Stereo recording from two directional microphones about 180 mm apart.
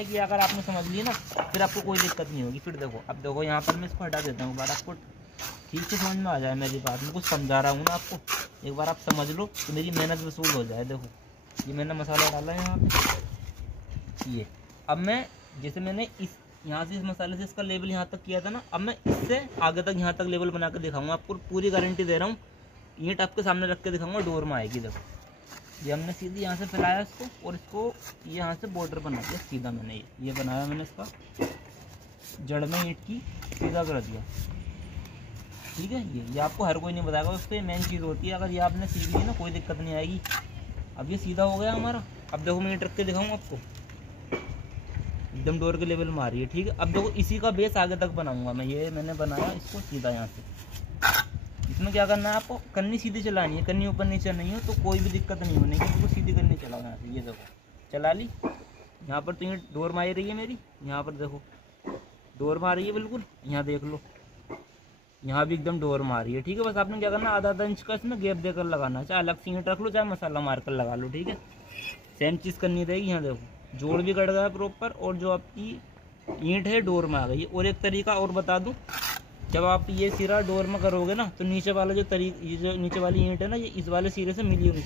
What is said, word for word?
कि अगर आपने समझ लिया ना फिर आपको कोई दिक्कत नहीं होगी। फिर देखो अब देखो यहाँ पर मैं इसको हटा देता हूँ, बार आपको ठीक से समझ में आ जाए मेरी बात, मैं कुछ समझा रहा हूँ ना आपको, एक बार आप समझ लो तो मेरी मेहनत वसूल हो जाए। देखो ये मैंने मसाला डाला है यहाँ पे, ये अब मैं जैसे मैंने इस यहाँ से इस मसाले से इसका लेवल यहाँ तक किया था ना, अब मैं इससे आगे तक यहाँ तक लेवल बना कर दिखाऊंगा आपको, पूरी गारंटी दे रहा हूँ। ईंट आपके सामने रख के दिखाऊंगा, डोर में आएगी। देखो ये हमने सीधी यहाँ से फैलाया इसको, और इसको यहाँ से बॉर्डर बना दिया सीधा। मैंने ये ये बनाया, मैंने इसका जड़ में ईंट की सीधा कर दिया, ठीक है। ये ये आपको हर कोई नहीं बताएगा, उसको ये मेन चीज़ होती है। अगर ये आपने सीख ली ना कोई दिक्कत नहीं आएगी। अब ये सीधा हो गया हमारा। अब देखो मैं ईंट रख के दिखाऊँ आपको, एकदम डोर के लेवल में आ रही है, ठीक है। अब देखो इसी का बेस आगे तक बनाऊंगा मैं। ये मैंने बनाया इसको सीधा यहाँ से। इसमें क्या करना है आपको, कन्नी सीधी चलानी है, कन्नी ऊपर नीचे नहीं हो तो कोई भी दिक्कत नहीं होने की, तो सीधी कन्नी चलाओ यहाँ से। ये देखो चला ली, यहाँ पर तो ये डोर में आ रही है मेरी, यहाँ पर देखो डोर में आ रही है बिल्कुल, यहाँ देख लो यहाँ भी एकदम डोर में आ रही है, ठीक है। बस आपने क्या करना है, आधा आधा इंच का इसमें गैप देकर लगाना है, चाहे अलग से ईंट रख लो चाहे मसाला मार कर लगा लो, ठीक है। सेम चीज़ करनी रहेगी। यहाँ देखो जोड़ भी कट गया प्रॉपर, और जो आपकी ईंट है डोर में आ गई। और एक तरीका और बता दूं, जब आप ये सिरा डोर में करोगे ना तो नीचे वाला जो तरी ये जो नीचे वाली ईंट है ना, ये इस वाले सिरे से मिली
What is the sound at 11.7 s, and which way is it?
Speech, 25° left (ahead or behind).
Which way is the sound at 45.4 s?
40° left (ahead or behind).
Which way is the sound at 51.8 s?
15° left (ahead or behind).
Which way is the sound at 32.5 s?
25° left (ahead or behind).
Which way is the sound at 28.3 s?
15° left (ahead or behind).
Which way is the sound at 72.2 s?
40° left (ahead or behind).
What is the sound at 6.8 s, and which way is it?
Speech, 15° left (ahead or behind).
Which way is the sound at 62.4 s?
30° left (ahead or behind).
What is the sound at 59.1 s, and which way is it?
Speech, 25° left (ahead or behind).